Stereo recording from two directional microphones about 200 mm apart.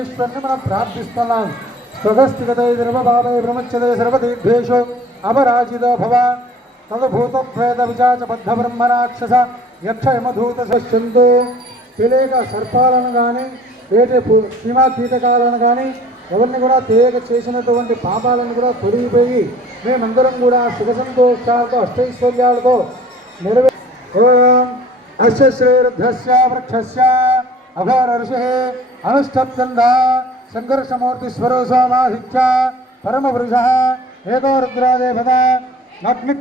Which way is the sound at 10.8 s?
50° right (ahead or behind).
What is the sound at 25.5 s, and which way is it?
Music, 50° right (ahead or behind).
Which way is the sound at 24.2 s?
55° right (ahead or behind).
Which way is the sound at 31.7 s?
15° right (ahead or behind).